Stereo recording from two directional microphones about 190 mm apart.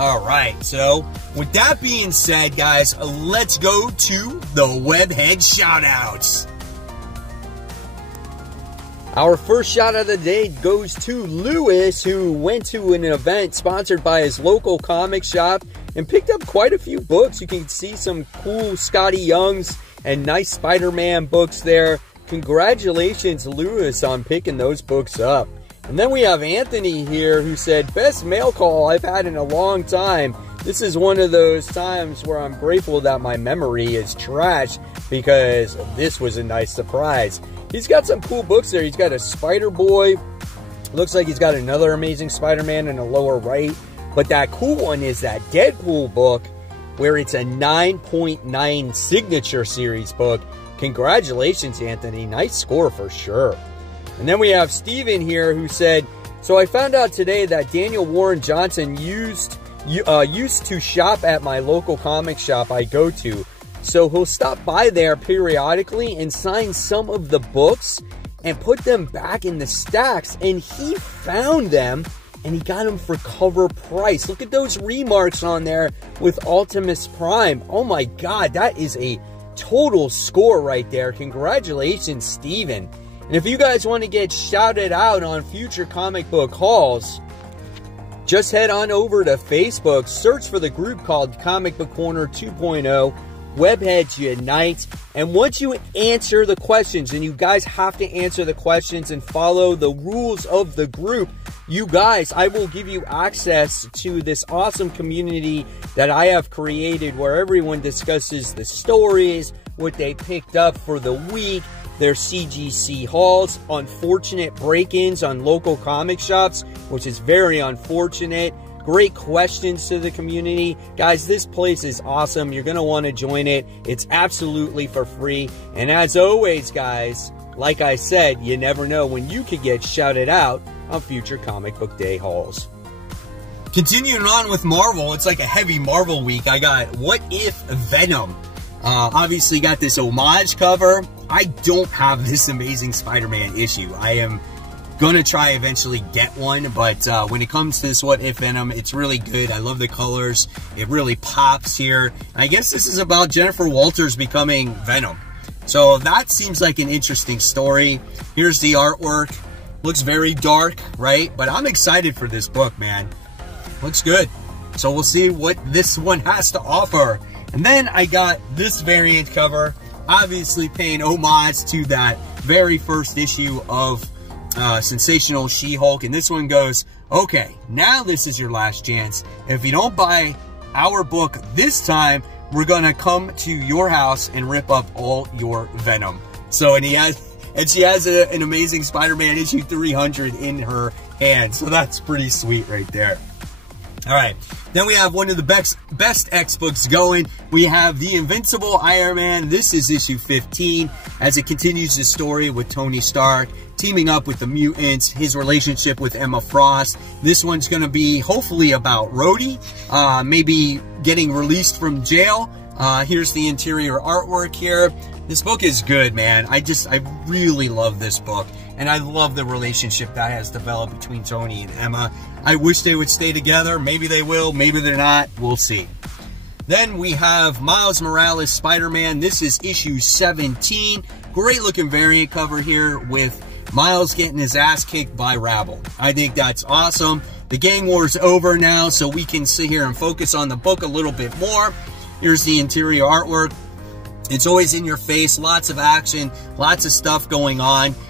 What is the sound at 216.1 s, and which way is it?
Speech, 25° right (ahead or behind).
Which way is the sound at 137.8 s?
20° right (ahead or behind).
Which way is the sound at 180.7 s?
25° right (ahead or behind).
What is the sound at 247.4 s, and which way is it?
Speech, 25° right (ahead or behind).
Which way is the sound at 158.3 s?
25° right (ahead or behind).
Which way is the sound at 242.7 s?
25° right (ahead or behind).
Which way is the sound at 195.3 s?
20° right (ahead or behind).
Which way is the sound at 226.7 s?
30° right (ahead or behind).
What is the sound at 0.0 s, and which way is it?
Speech, 40° right (ahead or behind).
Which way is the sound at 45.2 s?
15° left (ahead or behind).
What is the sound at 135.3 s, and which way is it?
Speech, 35° right (ahead or behind).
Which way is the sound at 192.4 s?
20° right (ahead or behind).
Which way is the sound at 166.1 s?
25° right (ahead or behind).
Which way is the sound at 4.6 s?
25° right (ahead or behind).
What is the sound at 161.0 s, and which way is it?
Speech, 20° right (ahead or behind).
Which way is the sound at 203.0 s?
25° right (ahead or behind).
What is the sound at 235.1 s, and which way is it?
Speech, 25° right (ahead or behind).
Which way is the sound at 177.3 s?
25° right (ahead or behind).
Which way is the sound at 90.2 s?
20° left (ahead or behind).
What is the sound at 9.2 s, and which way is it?
Speech, 15° left (ahead or behind).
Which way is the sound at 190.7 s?
25° right (ahead or behind).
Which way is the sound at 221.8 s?
25° right (ahead or behind).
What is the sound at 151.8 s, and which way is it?
Speech, 25° right (ahead or behind).